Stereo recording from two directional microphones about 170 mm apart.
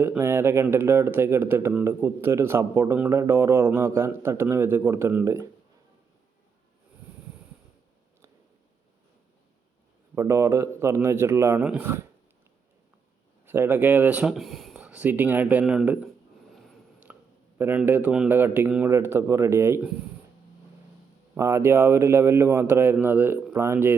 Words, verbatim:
നേരെ കിണറ്റിൻ്റെ അടുത്തേക്ക് എടുത്തിട്ടുണ്ട്. കുത്തൊരു സപ്പോർട്ടും കൂടെ ഡോർ തുറന്ന് വെക്കാൻ തട്ടുന്ന വിധത്തിൽ കൊടുത്തിട്ടുണ്ട്. അപ്പോൾ ഡോറ് തുറന്ന് വെച്ചിട്ടുള്ളതാണ്. സൈഡൊക്കെ ഏകദേശം സീറ്റിംഗ് ആയിട്ട് തന്നെ ഉണ്ട്. ഇപ്പോൾ രണ്ട് തൂണിൻ്റെ കട്ടിങ്ങും കൂടെ എടുത്തപ്പോൾ റെഡിയായി. ആദ്യം ആ ഒരു ലെവലിൽ മാത്രമായിരുന്നു അത് പ്ലാൻ ചെയ്ത്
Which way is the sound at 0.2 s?
15° right (ahead or behind).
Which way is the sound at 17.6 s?
10° right (ahead or behind).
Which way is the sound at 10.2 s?
20° right (ahead or behind).